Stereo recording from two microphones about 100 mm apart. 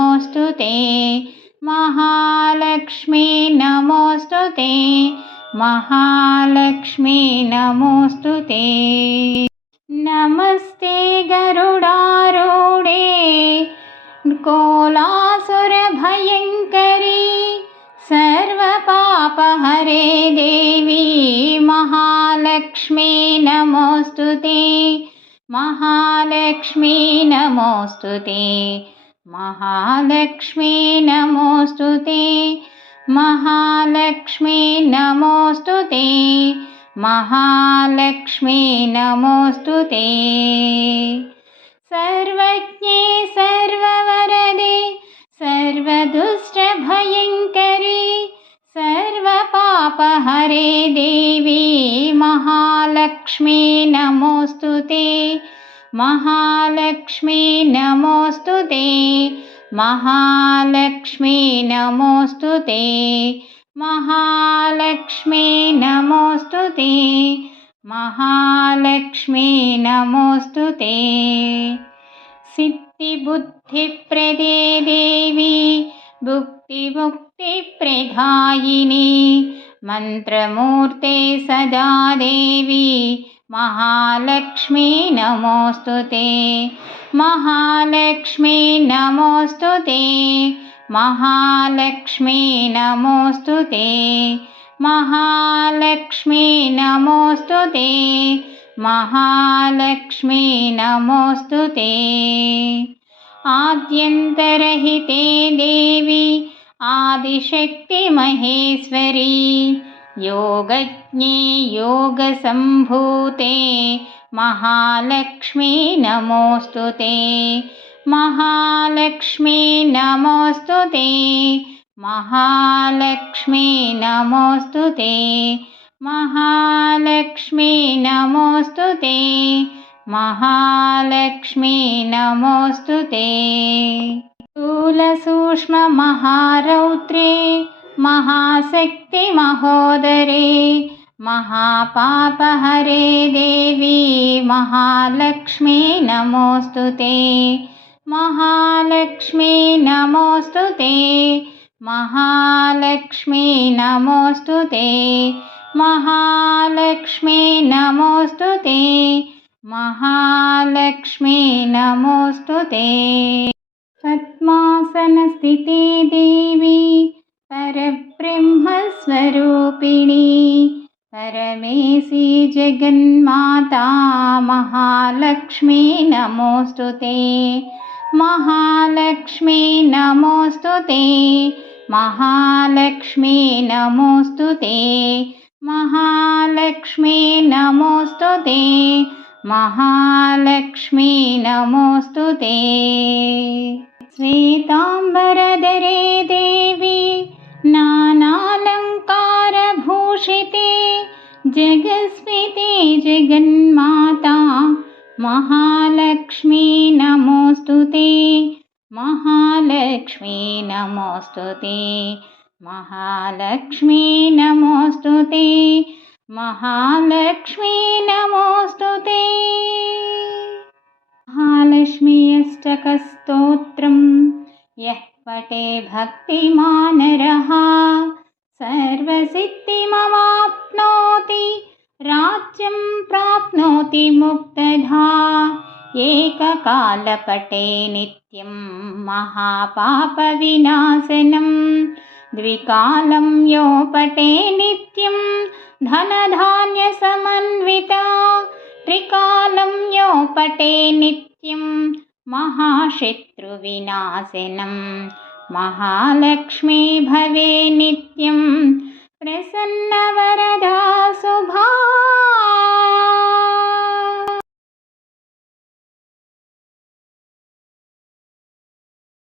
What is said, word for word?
नमोस्तुते महालक्ष्मी नमोस्तुते महालक्ष्मी नमोस्तुते नमस्ते गरुडारूढे कोलासुरभयङ्करी सर्वपापहरे देवी महालक्ष्मी नमोस्तुते महालक्ष्मी नमोस्तुते महालक्ष्मी नमोस्तुते महालक्ष्मी नमोस्तुते महालक्ष्मी नमोस्तुते सर्वज्ञे सर्ववरदे सर्वदुष्टभयङ्करी सर्वपापहरे देवी महालक्ष्मी नमोस्तुते महालक्ष्मी नमोस्तुते महालक्ष्मी नमोस्तुते महालक्ष्मी नमोस्तुते महालक्ष्मी नमोस्तुते सिद्धिबुद्धिप्रदे देवी भुक्तिमुक्तिप्रदायिनी मन्त्रमूर्ते सदा देवी महालक्ष्मी नमोस्तुते महालक्ष्मी नमोस्तुते महालक्ष्मी नमोस्तुते महालक्ष्मी नमोस्तुते महालक्ष्मी नमोस्तुते आद्यन्तरहिते देवी आदिशक्ति महेश्वरी योगज्ञे योगसम्भूते महालक्ष्मी नमोस्तुते महालक्ष्मी नमोस्तुते महालक्ष्मी नमोस्तुते महालक्ष्मी नमोस्तुते महालक्ष्मी नमोस्तुते स्थूलसूक्ष्ममहारौद्रे महाशक्ति महोदरे महापापहरे देवी महालक्ष्मी नमोस्तुते महालक्ष्मी नमोस्तुते महालक्ष्मी नमोस्तुते महालक्ष्मी नमोस्तुते महालक्ष्मी नमोस्तुते पद्मासनस्थिते देवी परब्रह्मस्वरूपिणी परमेशी जगन्माता महालक्ष्मी नमोस्तुते महालक्ष्मी नमोस्तुते महालक्ष्मी नमोस्तुते महालक्ष्मी नमोस्तुते महालक्ष्मी नमोस्तुते श्वेताम्बरधरे देवी नानालङ्कारभूषिते जगस्मिते जगन्माता महालक्ष्मी नमोस्तुते महालक्ष्मी नमोस्तुते महालक्ष्मी नमोस्तुते महालक्ष्मी नमोस्तुते महालक्ष्मी अष्टकस्तोत्रं यः पठे भक्तिमानरः सर्वसिद्धिमवाप्नोति राज्यं प्राप्नोति मुक्तधा एककालपठे नित्यं महापापविनाशनं द्विकालं यो पठे नित्यं धनधान्यसमन्विता त्रिकालं यो पठे नित्यं महाशत्रुविनाशनं महालक्ष्मी भवे नित्यं प्रसन्नवरदा शुभा।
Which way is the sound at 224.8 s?
25° left (ahead or behind).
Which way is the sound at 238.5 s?
10° left (ahead or behind).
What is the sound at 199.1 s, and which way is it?
Female singing, 15° left (ahead or behind).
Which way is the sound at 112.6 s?
5° left (ahead or behind).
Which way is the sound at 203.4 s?
5° left (ahead or behind).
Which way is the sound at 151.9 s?
20° left (ahead or behind).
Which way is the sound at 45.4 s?
15° left (ahead or behind).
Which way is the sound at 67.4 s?
15° left (ahead or behind).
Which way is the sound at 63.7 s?
10° left (ahead or behind).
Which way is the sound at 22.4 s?
15° left (ahead or behind).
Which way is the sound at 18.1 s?
20° left (ahead or behind).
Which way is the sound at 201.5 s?
15° left (ahead or behind).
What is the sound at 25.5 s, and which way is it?
Mantra, 15° left (ahead or behind).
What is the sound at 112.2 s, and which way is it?
Mantra, 15° left (ahead or behind).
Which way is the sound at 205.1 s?
15° left (ahead or behind).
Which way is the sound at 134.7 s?
25° left (ahead or behind).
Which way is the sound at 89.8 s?
15° left (ahead or behind).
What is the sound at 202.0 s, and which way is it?
Child singing, 15° left (ahead or behind).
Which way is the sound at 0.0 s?
10° left (ahead or behind).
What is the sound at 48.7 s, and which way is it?
Mantra, 15° left (ahead or behind).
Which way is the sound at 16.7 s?
20° left (ahead or behind).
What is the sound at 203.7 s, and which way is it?
Mantra, 15° left (ahead or behind).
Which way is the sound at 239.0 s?
20° left (ahead or behind).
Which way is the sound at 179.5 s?
15° left (ahead or behind).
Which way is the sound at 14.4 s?
20° left (ahead or behind).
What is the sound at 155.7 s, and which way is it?
Mantra, 20° left (ahead or behind).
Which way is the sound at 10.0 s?
25° left (ahead or behind).